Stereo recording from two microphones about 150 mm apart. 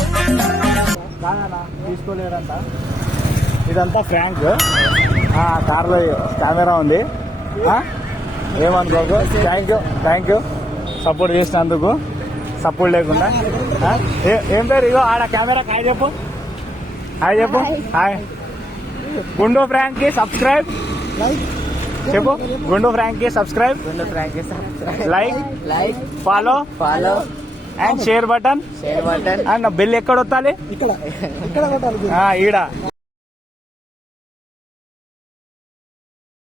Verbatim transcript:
కాదన్నా తీసుకోలేదంట. ఇదంతా ఫ్రాంక్. కార్లో కెమెరా ఉంది, ఏమనుకోకు. Thank you thank you support చేసినందుకు. సపోర్ట్ లేకుండా ఏం పేరు? ఇగో ఆడ కెమెరా హాయ్ చెప్పు, హాయ్ చెప్పు. హాయ్. గుండు ఫ్రాంక్ కి సబ్స్క్రైబ్ చెప్పు. గుండు ఫ్రాంక్ కి సబ్స్క్రైబ్, గుండు ఫ్రాంక్ కి subscribe, like like follow follow and share button share button and bell ఎక్కడ వత్తాలి? ఇక్కడ ఈడ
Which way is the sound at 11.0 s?
40° left (ahead or behind).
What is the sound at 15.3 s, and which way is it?
Speech, 25° right (ahead or behind).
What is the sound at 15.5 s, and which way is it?
Speech, 45° right (ahead or behind).